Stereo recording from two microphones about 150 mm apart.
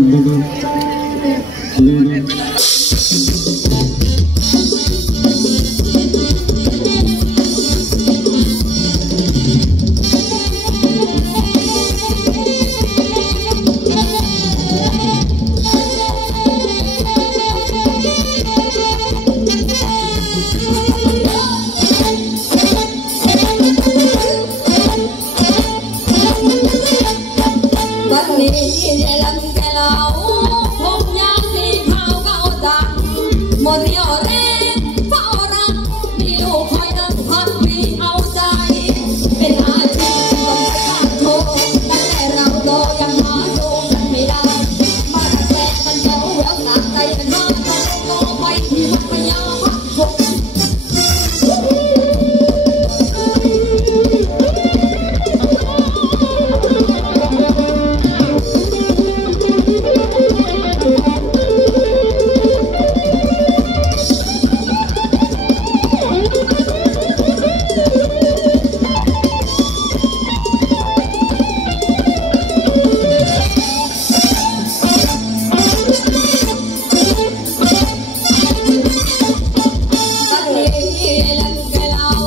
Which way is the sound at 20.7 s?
45° left (ahead or behind).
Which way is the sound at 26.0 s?
50° left (ahead or behind).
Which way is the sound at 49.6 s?
50° left (ahead or behind).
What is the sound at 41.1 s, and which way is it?
Music, 50° left (ahead or behind).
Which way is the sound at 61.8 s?
45° left (ahead or behind).